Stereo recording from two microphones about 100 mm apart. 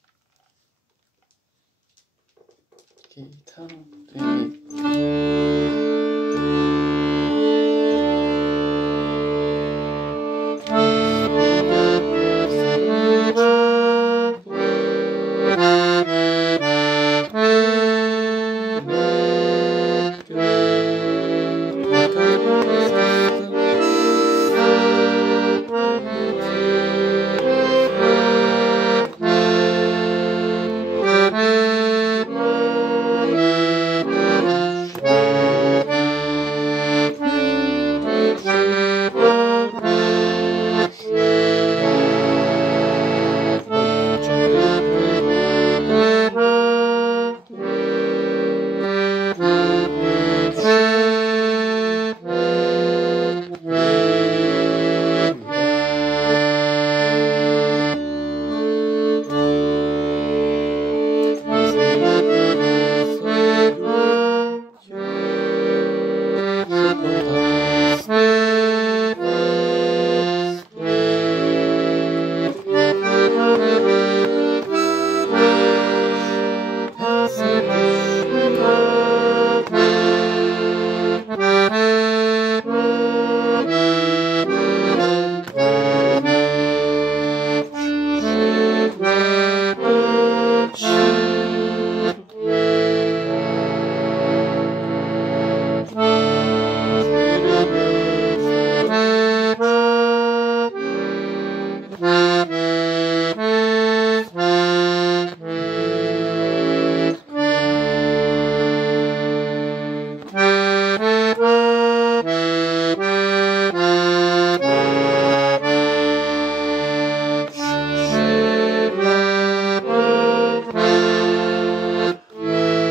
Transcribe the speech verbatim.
기타도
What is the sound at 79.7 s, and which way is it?
Accordion, 5° left (ahead or behind).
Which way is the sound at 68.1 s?
Centre (ahead or behind).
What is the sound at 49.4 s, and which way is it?
Accordion, 10° left (ahead or behind).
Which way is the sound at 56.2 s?
15° left (ahead or behind).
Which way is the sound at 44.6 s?
10° left (ahead or behind).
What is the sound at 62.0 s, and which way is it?
Accordion, 10° left (ahead or behind).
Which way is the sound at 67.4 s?
15° left (ahead or behind).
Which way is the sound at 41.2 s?
10° left (ahead or behind).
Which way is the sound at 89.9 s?
20° right (ahead or behind).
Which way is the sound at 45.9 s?
Centre (ahead or behind).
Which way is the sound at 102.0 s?
5° left (ahead or behind).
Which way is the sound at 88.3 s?
Centre (ahead or behind).